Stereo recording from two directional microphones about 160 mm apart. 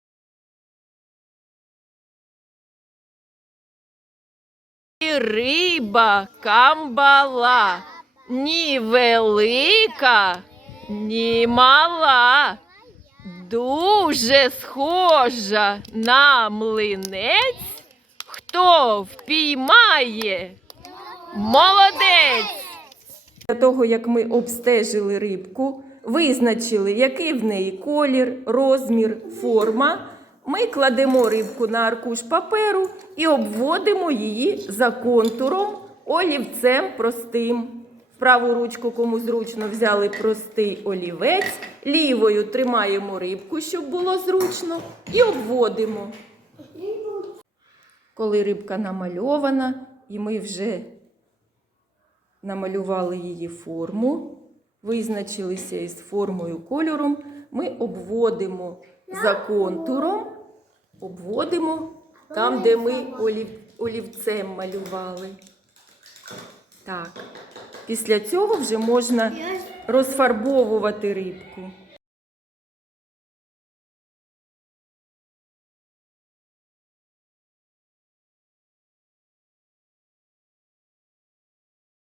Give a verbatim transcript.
Риба камбала, ні велика, ні мала, дуже схожа на млинець. Хто впіймає? Молодець! Для того, як ми обстежили рибку, визначили, який в неї колір, розмір, форма, ми кладемо рибку на аркуш паперу і обводимо її за контуром олівцем простим. В праву ручку, кому зручно, взяли простий олівець, лівою тримаємо рибку, щоб було зручно, і обводимо. Коли рибка намальована, і ми вже намалювали її форму, визначилися із формою, кольором, ми обводимо за контуром, обводимо там, де ми олів... олівцем малювали. Так. Після цього вже можна розфарбовувати рибку.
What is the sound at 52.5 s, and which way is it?
A man's voice, 15° right (ahead or behind).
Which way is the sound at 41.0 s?
15° right (ahead or behind).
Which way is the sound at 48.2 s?
15° right (ahead or behind).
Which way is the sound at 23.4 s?
15° right (ahead or behind).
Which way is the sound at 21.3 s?
Centre (ahead or behind).